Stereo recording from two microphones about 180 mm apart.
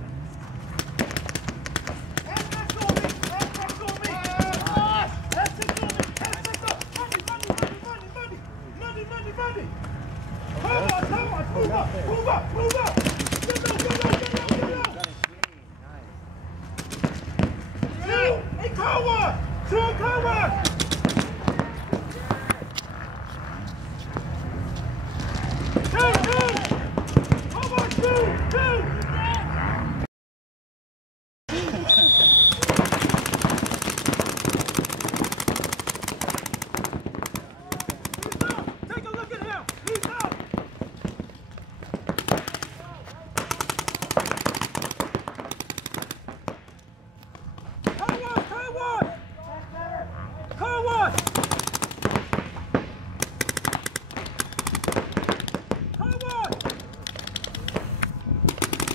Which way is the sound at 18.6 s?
25° left (ahead or behind).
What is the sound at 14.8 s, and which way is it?
Chop, 20° right (ahead or behind).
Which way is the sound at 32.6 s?
Centre (ahead or behind).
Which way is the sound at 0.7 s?
5° left (ahead or behind).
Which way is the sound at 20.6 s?
20° right (ahead or behind).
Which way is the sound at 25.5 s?
Centre (ahead or behind).